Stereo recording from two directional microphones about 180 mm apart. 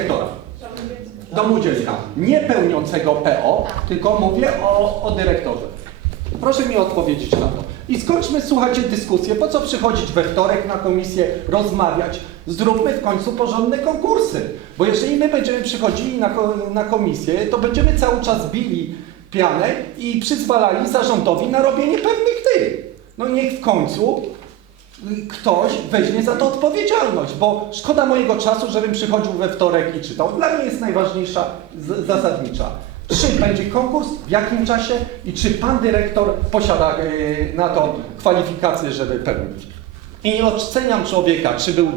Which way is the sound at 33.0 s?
25° right (ahead or behind).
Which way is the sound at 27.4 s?
20° right (ahead or behind).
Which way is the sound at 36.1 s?
30° right (ahead or behind).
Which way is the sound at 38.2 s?
25° right (ahead or behind).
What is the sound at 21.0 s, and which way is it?
A man's voice, 20° right (ahead or behind).